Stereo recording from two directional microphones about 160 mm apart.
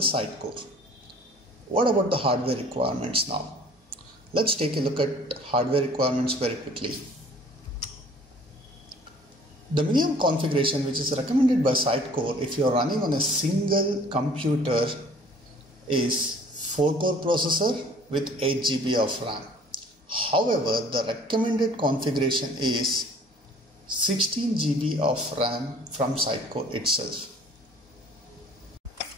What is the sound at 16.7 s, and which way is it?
Speech, 30° right (ahead or behind).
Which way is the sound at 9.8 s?
30° right (ahead or behind).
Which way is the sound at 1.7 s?
30° right (ahead or behind).